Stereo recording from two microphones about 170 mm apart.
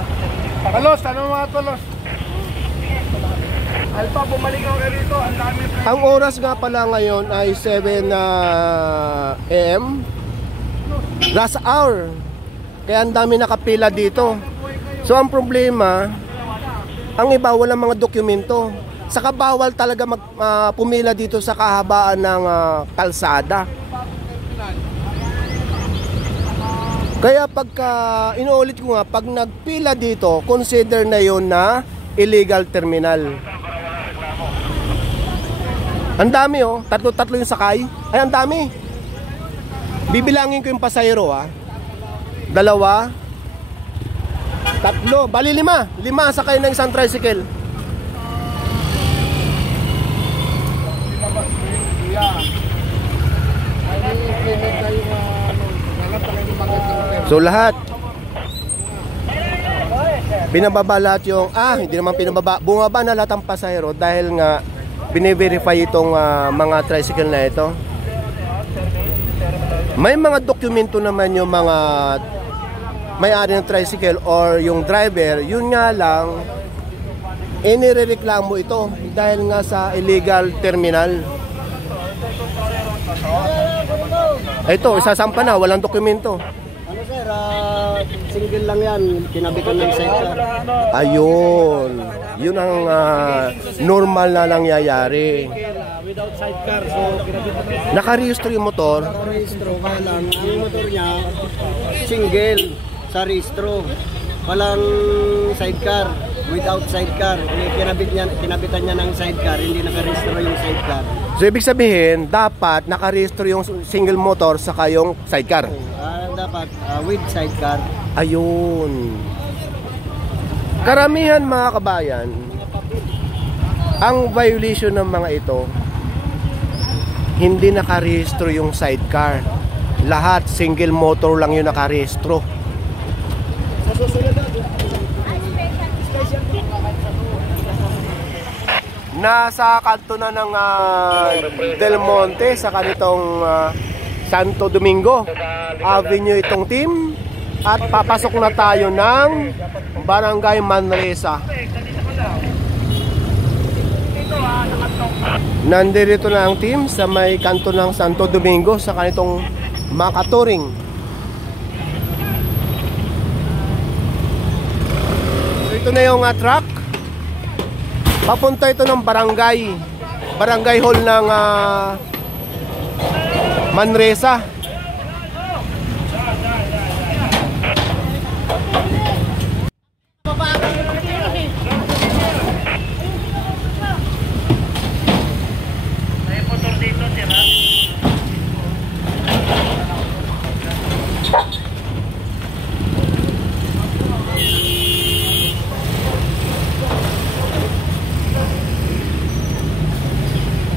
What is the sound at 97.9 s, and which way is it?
A man's voice, 5° right (ahead or behind).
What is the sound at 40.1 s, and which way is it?
Speech, 40° right (ahead or behind).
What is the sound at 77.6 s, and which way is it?
Speech, 25° right (ahead or behind).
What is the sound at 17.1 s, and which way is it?
Speech, 15° right (ahead or behind).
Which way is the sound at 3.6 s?
20° right (ahead or behind).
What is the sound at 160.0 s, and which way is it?
Speech, 20° right (ahead or behind).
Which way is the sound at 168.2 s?
15° right (ahead or behind).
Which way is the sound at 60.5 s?
20° right (ahead or behind).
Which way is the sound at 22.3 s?
20° right (ahead or behind).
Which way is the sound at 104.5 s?
5° right (ahead or behind).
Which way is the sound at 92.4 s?
10° right (ahead or behind).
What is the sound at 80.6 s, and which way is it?
Speech, centre (ahead or behind).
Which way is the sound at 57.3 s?
5° right (ahead or behind).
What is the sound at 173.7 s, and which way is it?
Speech, centre (ahead or behind).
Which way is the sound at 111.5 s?
10° right (ahead or behind).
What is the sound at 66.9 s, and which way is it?
Speech, 10° right (ahead or behind).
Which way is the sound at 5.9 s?
20° right (ahead or behind).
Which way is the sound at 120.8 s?
10° right (ahead or behind).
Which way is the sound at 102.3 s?
5° left (ahead or behind).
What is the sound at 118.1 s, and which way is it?
Speech, 15° right (ahead or behind).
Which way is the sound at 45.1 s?
40° right (ahead or behind).